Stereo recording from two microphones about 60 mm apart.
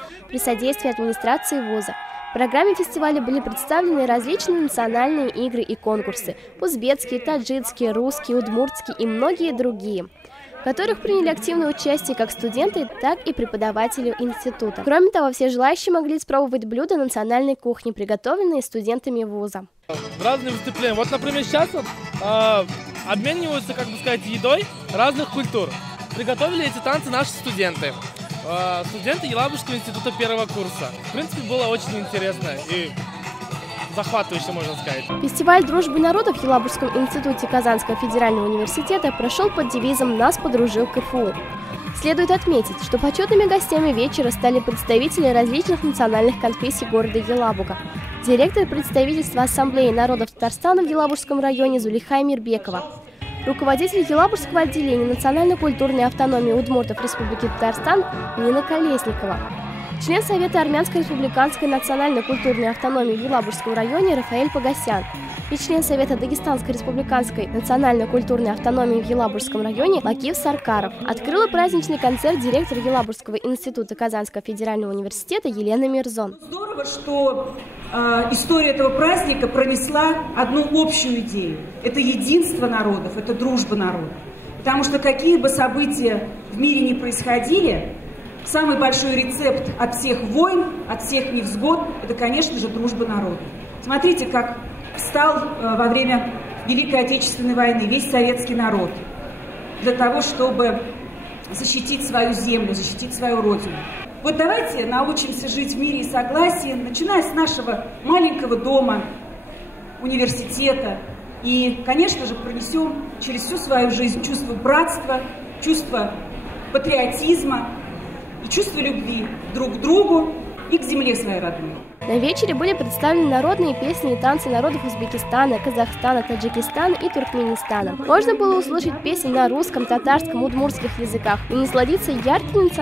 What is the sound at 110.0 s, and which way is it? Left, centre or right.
A woman's voice, left.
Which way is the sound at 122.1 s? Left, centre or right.
Centre.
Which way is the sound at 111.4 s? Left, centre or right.
Left.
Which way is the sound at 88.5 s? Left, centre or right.
Left.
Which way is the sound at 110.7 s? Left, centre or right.
Left.